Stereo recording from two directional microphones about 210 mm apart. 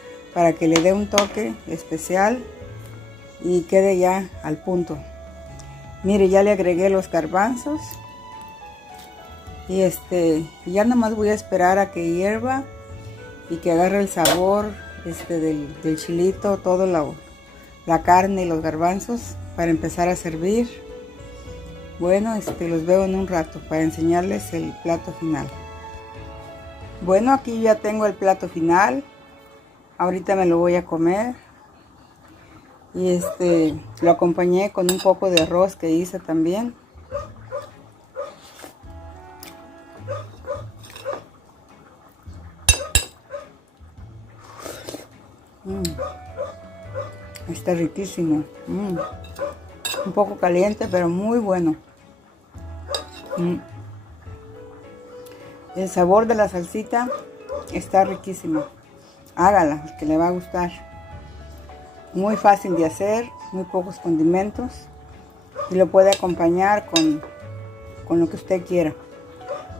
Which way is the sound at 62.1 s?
Centre (ahead or behind).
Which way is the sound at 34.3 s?
Centre (ahead or behind).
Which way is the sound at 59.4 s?
Centre (ahead or behind).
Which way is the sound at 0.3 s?
Centre (ahead or behind).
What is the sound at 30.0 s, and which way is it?
Dishes, centre (ahead or behind).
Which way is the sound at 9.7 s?
Centre (ahead or behind).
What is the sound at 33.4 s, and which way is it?
Speech, 25° left (ahead or behind).